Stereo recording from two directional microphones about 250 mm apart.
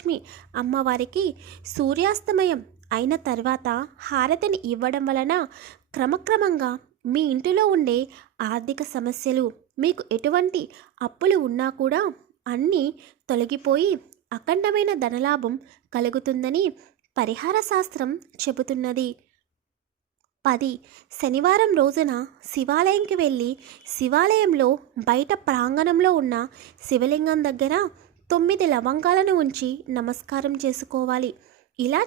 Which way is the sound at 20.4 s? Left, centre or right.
Right.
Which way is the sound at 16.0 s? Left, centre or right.
Right.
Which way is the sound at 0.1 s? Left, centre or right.
Right.